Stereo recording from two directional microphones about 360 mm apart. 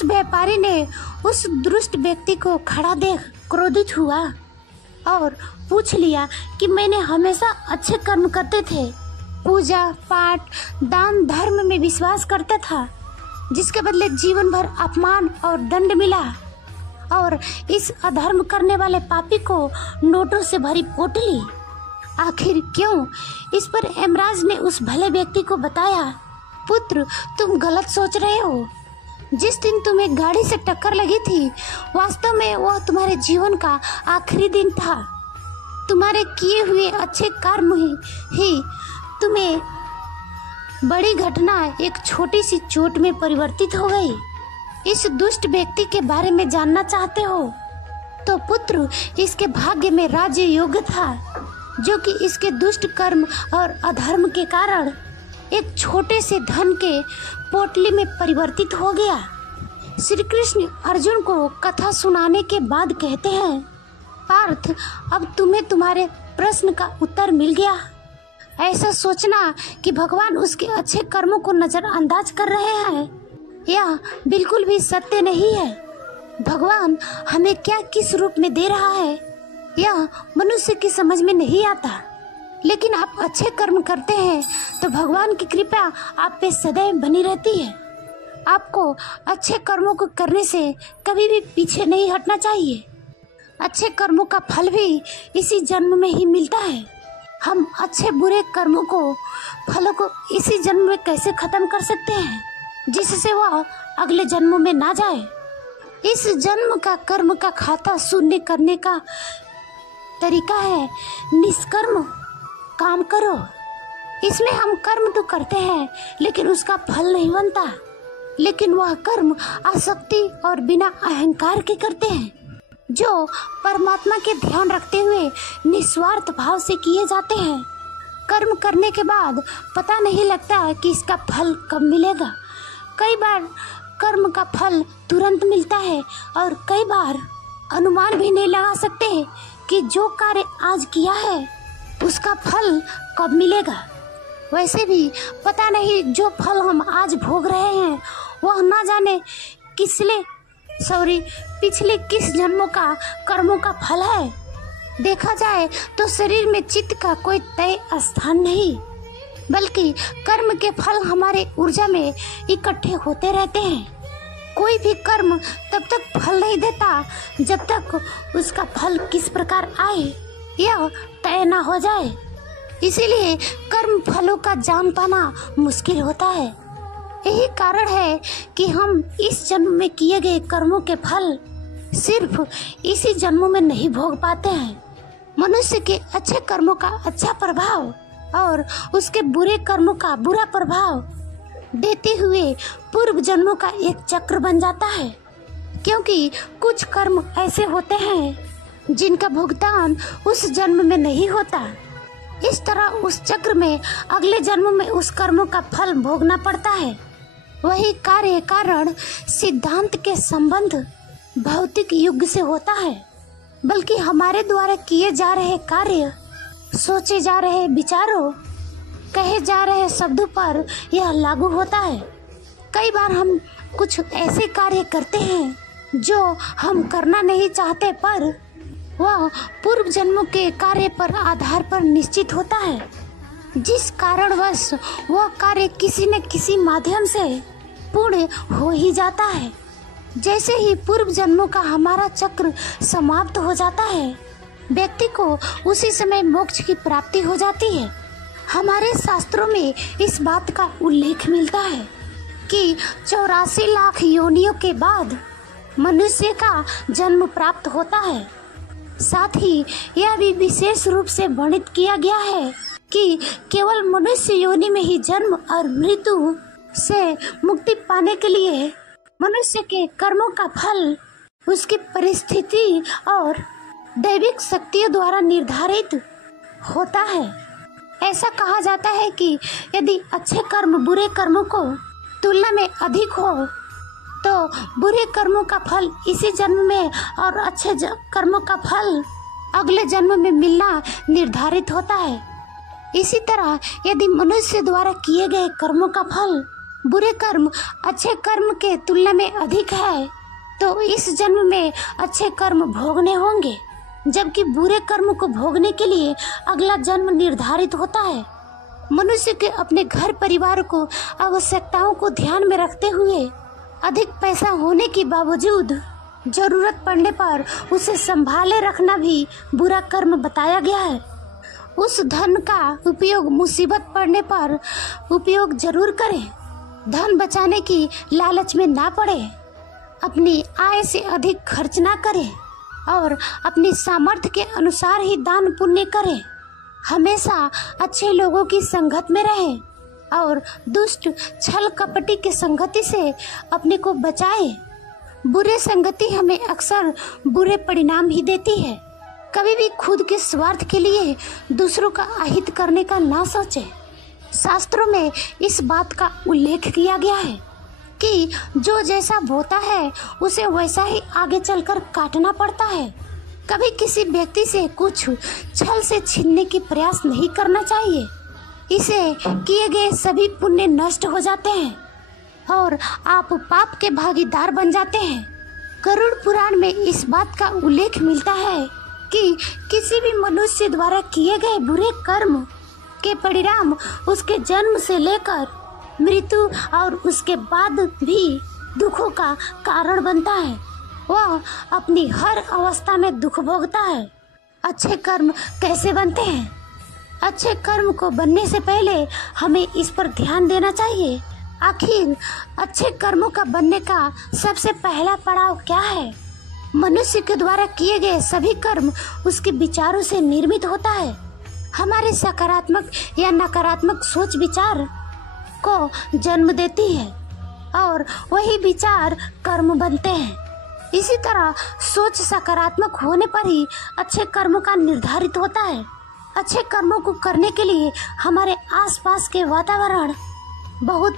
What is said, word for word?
व्यापारी ने उस दुष्ट व्यक्ति को खड़ा देख क्रोधित हुआ और पूछ लिया कि मैंने हमेशा अच्छे कर्म करते थे, पूजा पाठ दान धर्म में विश्वास करता था, जिसके बदले जीवन भर अपमान और दंड मिला, और इस अधर्म करने वाले पापी को नोटों से भरी पोटली। आखिर क्यों? इस पर यमराज ने उस भले व्यक्ति को बताया, पुत्र तुम गलत सोच रहे हो। जिस दिन तुम्हें गाड़ी से टक्कर लगी थी, वास्तव में वह तुम्हारे जीवन का आखिरी दिन था। तुम्हारे किए हुए अच्छे कर्म ही, ही तुम्हें बड़ी घटना एक छोटी सी चोट में परिवर्तित हो गई। इस दुष्ट व्यक्ति के बारे में जानना चाहते हो तो पुत्र, इसके भाग्य में राज्य योग था, जो कि इसके दुष्ट कर्म और अधर्म के कारण एक छोटे से धन के पोटली में परिवर्तित हो गया। श्री कृष्ण अर्जुन को कथा सुनाने के बाद कहते हैं, पार्थ अब तुम्हें तुम्हारे प्रश्न का उत्तर मिल गया। ऐसा सोचना कि भगवान उसके अच्छे कर्मों को नजरअंदाज कर रहे हैं, यह बिल्कुल भी सत्य नहीं है। भगवान हमें क्या किस रूप में दे रहा है, यह मनुष्य की समझ में नहीं आता। लेकिन आप अच्छे कर्म करते हैं तो भगवान की कृपा आप पे सदैव बनी रहती है। आपको अच्छे कर्मों को करने से कभी भी पीछे नहीं हटना चाहिए। अच्छे कर्मों का फल भी इसी जन्म में ही मिलता है। हम अच्छे बुरे कर्मों को फलों को इसी जन्म में कैसे खत्म कर सकते हैं, जिससे वह अगले जन्मों में ना जाए। इस जन्म का कर्म का खाता शून्य करने का तरीका है निष्कर्म काम करो। इसमें हम कर्म तो करते हैं लेकिन उसका फल नहीं बनता, लेकिन वह कर्म आसक्ति और बिना अहंकार के करते हैं, जो परमात्मा के ध्यान रखते हुए निस्वार्थ भाव से किए जाते हैं। कर्म करने के बाद पता नहीं लगता कि इसका फल कब मिलेगा। कई बार कर्म का फल तुरंत मिलता है और कई बार अनुमान भी नहीं लगा सकते कि जो कार्य आज किया है उसका फल कब मिलेगा। वैसे भी पता नहीं जो फल हम आज भोग रहे हैं वह ना जाने किसले सॉरी पिछले किस जन्मों का कर्मों का फल है। देखा जाए तो शरीर में चित्त का कोई तय स्थान नहीं, बल्कि कर्म के फल हमारे ऊर्जा में इकट्ठे होते रहते हैं। कोई भी कर्म तब तक फल नहीं देता जब तक उसका फल किस प्रकार आए यह तय न हो जाए। इसीलिए कर्म फलों का जान पाना मुश्किल होता है। यही कारण है कि हम इस जन्म में किए गए कर्मों के फल सिर्फ इसी जन्मों में नहीं भोग पाते हैं। मनुष्य के अच्छे कर्मों का अच्छा प्रभाव और उसके बुरे कर्मों का बुरा प्रभाव देते हुए पूर्व जन्मों का एक चक्र बन जाता है, क्योंकि कुछ कर्म ऐसे होते हैं जिनका भुगतान उस जन्म में नहीं होता। इस तरह उस चक्र में अगले जन्म में उस कर्मों का फल भोगना पड़ता है। वही कार्य कारण सिद्धांत के संबंध भौतिक युग से होता है, बल्कि हमारे द्वारा किए जा रहे कार्य, सोचे जा रहे विचारों, कहे जा रहे शब्दों पर यह लागू होता है। कई बार हम कुछ ऐसे कार्य करते हैं जो हम करना नहीं चाहते, पर वह पूर्व जन्मों के कार्य पर आधार पर निश्चित होता है, जिस कारणवश वह कार्य किसी न किसी माध्यम से पूर्ण हो ही जाता है। जैसे ही पूर्व जन्मों का हमारा चक्र समाप्त हो जाता है, व्यक्ति को उसी समय मोक्ष की प्राप्ति हो जाती है। हमारे शास्त्रों में इस बात का उल्लेख मिलता है कि चौरासी लाख योनियों के बाद मनुष्य का जन्म प्राप्त होता है। साथ ही यह भी विशेष रूप से वर्णित किया गया है कि केवल मनुष्य योनि में ही जन्म और मृत्यु से मुक्ति पाने के लिए मनुष्य के कर्मों का फल उसकी परिस्थिति और दैविक शक्तियों द्वारा निर्धारित होता है। ऐसा कहा जाता है कि यदि अच्छे कर्म बुरे कर्मों को तुलना में अधिक हो तो बुरे कर्मों का फल इसी जन्म में और अच्छे कर्मों का फल अगले जन्म में मिलना निर्धारित होता है। इसी तरह यदि मनुष्य द्वारा किए गए कर्मों का फल बुरे कर्म अच्छे कर्म के तुलना में अधिक है तो इस जन्म में अच्छे कर्म भोगने होंगे, जबकि बुरे कर्म को भोगने के लिए अगला जन्म निर्धारित होता है। मनुष्य के अपने घर परिवार को आवश्यकताओं को ध्यान में रखते हुए अधिक पैसा होने के बावजूद जरूरत पड़ने पर उसे संभाले रखना भी बुरा कर्म बताया गया है। उस धन का उपयोग मुसीबत पड़ने पर उपयोग जरूर करें, धन बचाने की लालच में ना पड़े, अपनी आय से अधिक खर्च ना करें और अपनी सामर्थ्य के अनुसार ही दान पुण्य करें। हमेशा अच्छे लोगों की संगत में रहें और दुष्ट छल कपटी की संगति से अपने को बचाएं। बुरे संगति हमें अक्सर बुरे परिणाम ही देती है। कभी भी खुद के स्वार्थ के लिए दूसरों का अहित करने का ना सोचें। शास्त्रों में इस बात का उल्लेख किया गया है कि जो जैसा बोता है उसे वैसा ही आगे चलकर काटना पड़ता है। कभी किसी व्यक्ति से कुछ छल से छीनने की प्रयास नहीं करना चाहिए। इसे किए गए सभी पुण्य नष्ट हो जाते हैं और आप पाप के भागीदार बन जाते हैं। गरुड़ पुराण में इस बात का उल्लेख मिलता है कि किसी भी मनुष्य द्वारा किए गए बुरे कर्म के परिणाम उसके जन्म से लेकर मृत्यु और उसके बाद भी दुखों का कारण बनता है। वह अपनी हर अवस्था में दुख भोगता है। अच्छे कर्म कैसे बनते हैं? अच्छे कर्म को बनने से पहले हमें इस पर ध्यान देना चाहिए। आखिर अच्छे कर्मों का बनने का सबसे पहला पड़ाव क्या है? मनुष्य के द्वारा किए गए सभी कर्म उसके विचारों से निर्मित होता है। हमारे सकारात्मक या नकारात्मक सोच विचार को जन्म देती है और वही विचार कर्म बनते हैं। इसी तरह सोच सकारात्मक होने पर ही अच्छे कर्मों का निर्धारित होता है। अच्छे कर्मों को करने के लिए हमारे आसपास के वातावरण बहुत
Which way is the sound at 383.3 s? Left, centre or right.
Centre.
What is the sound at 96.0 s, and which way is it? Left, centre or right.
A woman's voice, centre.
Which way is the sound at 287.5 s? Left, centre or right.
Centre.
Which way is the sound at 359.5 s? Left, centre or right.
Centre.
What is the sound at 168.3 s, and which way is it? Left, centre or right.
A child's voice, centre.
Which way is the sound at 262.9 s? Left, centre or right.
Centre.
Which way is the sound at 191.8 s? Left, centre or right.
Centre.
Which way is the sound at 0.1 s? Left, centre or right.
Left.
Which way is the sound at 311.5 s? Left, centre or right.
Centre.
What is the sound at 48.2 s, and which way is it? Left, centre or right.
A woman's voice, centre.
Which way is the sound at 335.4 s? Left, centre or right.
Centre.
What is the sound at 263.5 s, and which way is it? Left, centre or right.
A woman's voice, centre.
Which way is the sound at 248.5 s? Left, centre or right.
Left.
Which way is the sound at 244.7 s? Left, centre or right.
Left.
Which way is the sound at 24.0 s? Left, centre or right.
Centre.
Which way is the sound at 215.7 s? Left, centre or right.
Centre.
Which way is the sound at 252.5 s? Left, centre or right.
Left.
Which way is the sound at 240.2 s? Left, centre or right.
Centre.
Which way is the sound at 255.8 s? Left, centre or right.
Centre.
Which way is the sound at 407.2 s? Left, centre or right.
Centre.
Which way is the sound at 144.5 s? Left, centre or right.
Left.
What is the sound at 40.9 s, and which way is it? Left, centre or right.
A woman's voice, centre.